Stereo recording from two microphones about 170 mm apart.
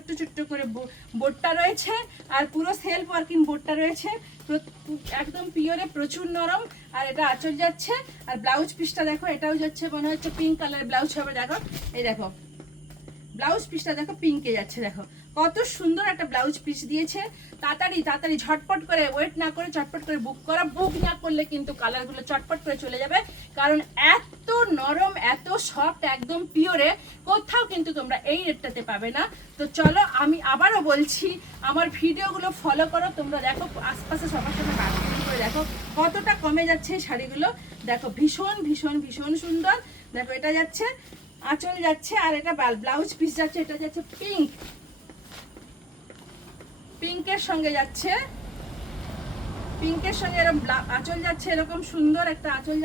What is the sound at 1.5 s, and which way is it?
A woman's voice, 15° right (ahead or behind).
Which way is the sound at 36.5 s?
15° right (ahead or behind).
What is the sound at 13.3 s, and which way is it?
A woman's voice, 15° right (ahead or behind).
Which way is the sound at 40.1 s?
10° right (ahead or behind).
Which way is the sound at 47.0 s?
15° right (ahead or behind).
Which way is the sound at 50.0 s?
15° right (ahead or behind).